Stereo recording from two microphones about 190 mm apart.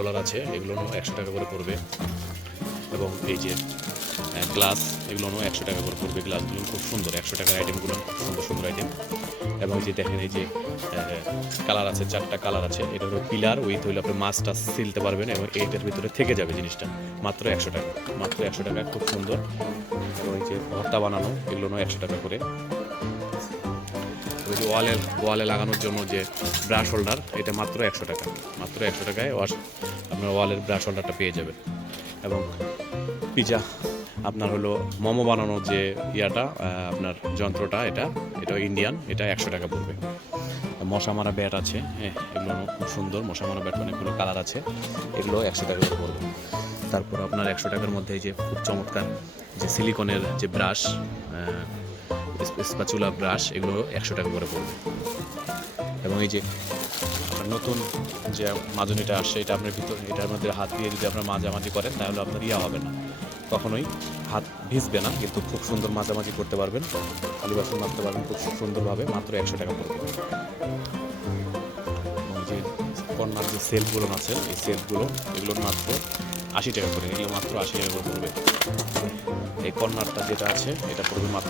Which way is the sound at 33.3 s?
15° left (ahead or behind).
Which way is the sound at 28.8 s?
5° left (ahead or behind).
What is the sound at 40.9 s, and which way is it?
Speech, 25° left (ahead or behind).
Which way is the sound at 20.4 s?
10° left (ahead or behind).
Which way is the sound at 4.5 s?
5° left (ahead or behind).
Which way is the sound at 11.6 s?
Centre (ahead or behind).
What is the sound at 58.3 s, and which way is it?
Speech, centre (ahead or behind).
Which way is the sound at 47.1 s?
5° left (ahead or behind).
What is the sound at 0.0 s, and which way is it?
Speech, 5° right (ahead or behind).